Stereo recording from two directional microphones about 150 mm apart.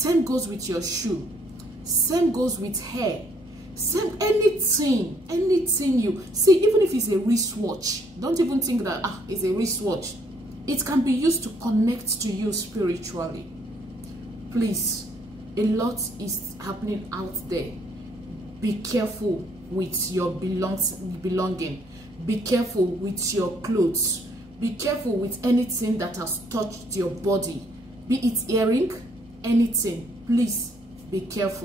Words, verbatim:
Same goes with your shoe. Same goes with hair. Same, anything, anything you see, even if it's a wristwatch, don't even think that ah, it's a wristwatch. It can be used to connect to you spiritually. Please, a lot is happening out there. Be careful with your belonging. Be careful with your clothes. Be careful with anything that has touched your body. Be it earring, anything. Please be careful.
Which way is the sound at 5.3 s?
20° right (ahead or behind).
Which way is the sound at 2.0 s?
25° right (ahead or behind).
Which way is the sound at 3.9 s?
25° right (ahead or behind).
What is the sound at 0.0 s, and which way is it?
A woman's voice, 20° right (ahead or behind).